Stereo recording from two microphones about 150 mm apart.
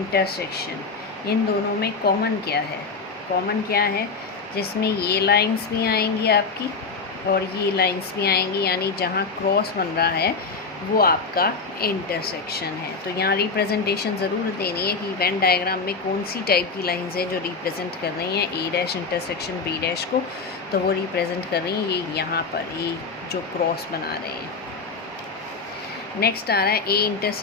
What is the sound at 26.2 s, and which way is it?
Speech, 90° left.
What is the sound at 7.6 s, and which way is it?
Speech, 90° left.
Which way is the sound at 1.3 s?
90° left.